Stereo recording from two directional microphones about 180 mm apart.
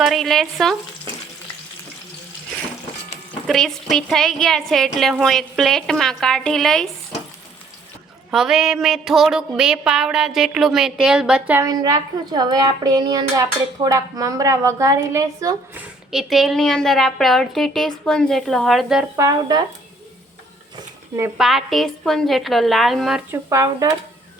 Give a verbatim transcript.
કરી લેશો। ક્રિસ્પી થઈ ગયા છે એટલે હું એક પ્લેટમાં કાઢી લઈશ। હવે મેં થોડુંક બે પાવડા જેટલું મેં તેલ બચાવીને રાખ્યું છે। હવે આપણે એની અંદર આપણે થોડાક મમરા વઘારી લેશું। એ તેલની અંદર આપણે અડધી ટીસ્પૂન જેટલો હળદર પાવડર ને પાંચ ટીસ્પૂન જેટલો લાલ મરચું પાવડર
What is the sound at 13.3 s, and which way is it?
Speech, 20° right (ahead or behind).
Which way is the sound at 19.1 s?
20° right (ahead or behind).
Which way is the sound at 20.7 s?
15° right (ahead or behind).